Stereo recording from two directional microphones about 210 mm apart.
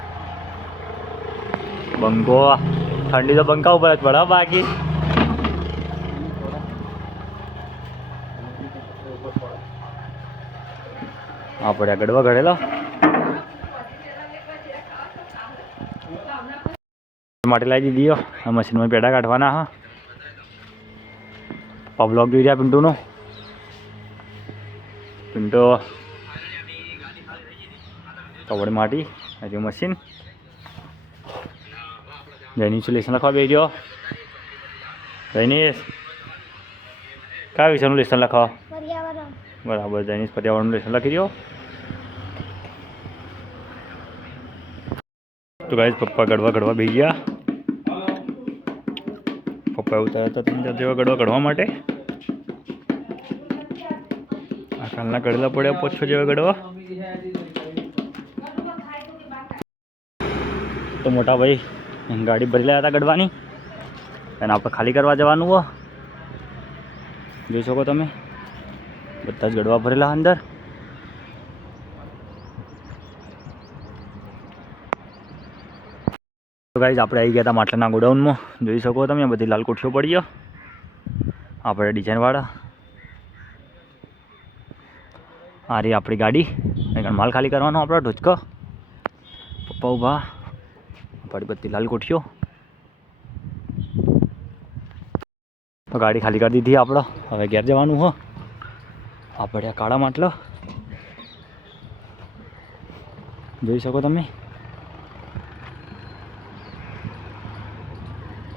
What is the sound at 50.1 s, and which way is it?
Speech, 25° left (ahead or behind).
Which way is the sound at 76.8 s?
15° left (ahead or behind).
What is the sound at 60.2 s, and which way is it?
Vehicle, 60° left (ahead or behind).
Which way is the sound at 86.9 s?
10° left (ahead or behind).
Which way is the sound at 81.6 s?
5° left (ahead or behind).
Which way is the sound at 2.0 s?
15° left (ahead or behind).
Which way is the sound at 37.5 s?
5° left (ahead or behind).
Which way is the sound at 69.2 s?
25° left (ahead or behind).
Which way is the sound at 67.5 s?
25° left (ahead or behind).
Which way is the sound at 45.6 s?
5° left (ahead or behind).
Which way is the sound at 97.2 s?
30° left (ahead or behind).